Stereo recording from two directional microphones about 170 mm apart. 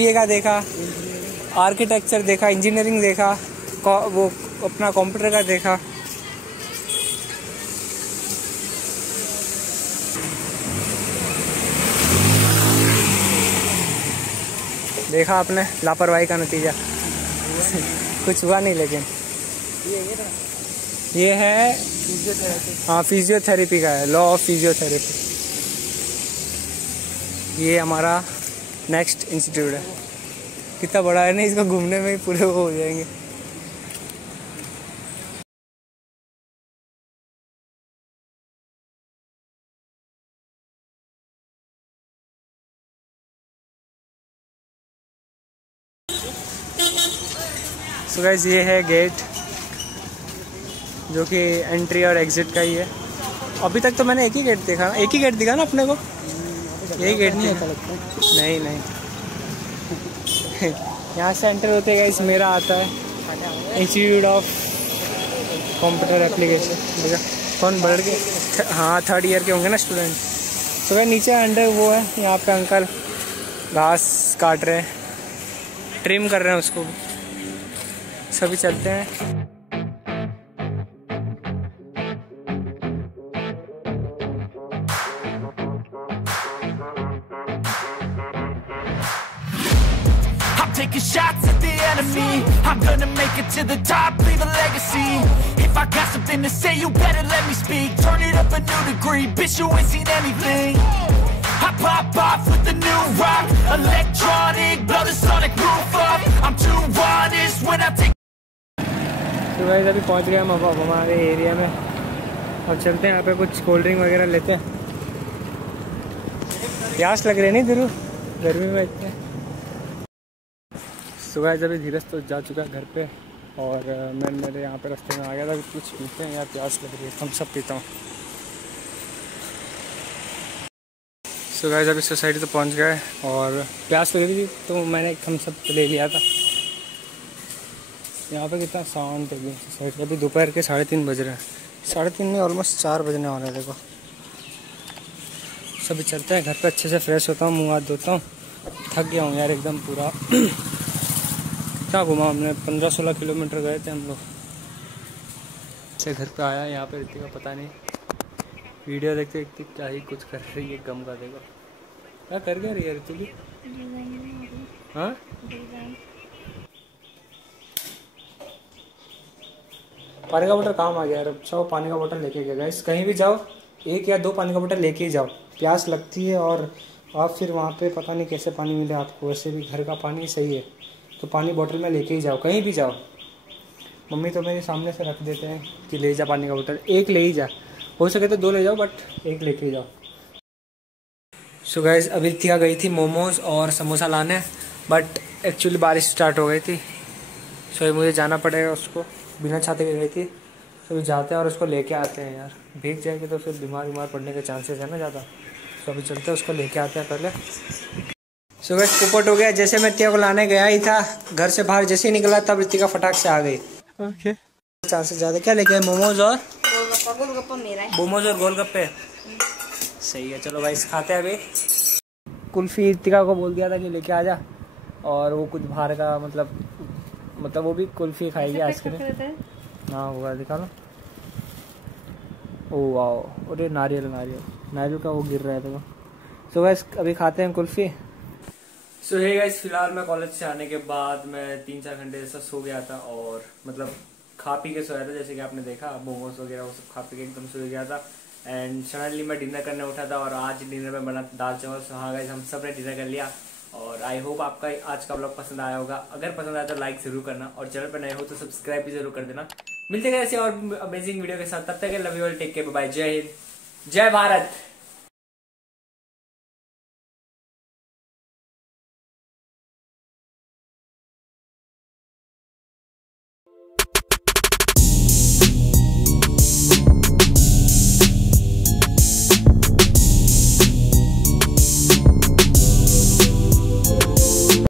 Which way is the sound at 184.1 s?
20° right (ahead or behind).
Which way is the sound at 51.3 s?
20° right (ahead or behind).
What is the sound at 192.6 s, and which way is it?
Speech, 15° right (ahead or behind).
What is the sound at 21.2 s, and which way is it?
Speech, 30° right (ahead or behind).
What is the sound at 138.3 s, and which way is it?
Speech, 40° right (ahead or behind).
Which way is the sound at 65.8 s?
40° right (ahead or behind).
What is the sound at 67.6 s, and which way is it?
Speech, 25° right (ahead or behind).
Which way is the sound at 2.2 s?
10° right (ahead or behind).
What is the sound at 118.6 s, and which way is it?
Speech, 30° right (ahead or behind).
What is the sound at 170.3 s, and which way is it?
A man's voice, 5° right (ahead or behind).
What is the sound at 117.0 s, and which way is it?
Speech, 10° right (ahead or behind).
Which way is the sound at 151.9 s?
35° right (ahead or behind).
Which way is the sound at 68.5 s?
5° right (ahead or behind).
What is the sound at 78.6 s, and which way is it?
Speech, 20° right (ahead or behind).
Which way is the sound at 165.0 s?
15° right (ahead or behind).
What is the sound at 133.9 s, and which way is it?
Speech, 35° right (ahead or behind).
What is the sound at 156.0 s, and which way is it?
Speech, 20° right (ahead or behind).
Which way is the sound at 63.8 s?
45° right (ahead or behind).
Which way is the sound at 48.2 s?
15° right (ahead or behind).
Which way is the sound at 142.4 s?
Centre (ahead or behind).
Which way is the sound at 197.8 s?
Centre (ahead or behind).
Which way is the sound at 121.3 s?
20° right (ahead or behind).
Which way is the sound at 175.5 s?
30° right (ahead or behind).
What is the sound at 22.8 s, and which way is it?
Speech, 20° right (ahead or behind).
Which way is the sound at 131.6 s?
15° right (ahead or behind).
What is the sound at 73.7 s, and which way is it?
Speech, 5° right (ahead or behind).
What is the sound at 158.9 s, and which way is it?
Speech, 15° right (ahead or behind).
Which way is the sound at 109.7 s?
30° right (ahead or behind).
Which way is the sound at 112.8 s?
60° right (ahead or behind).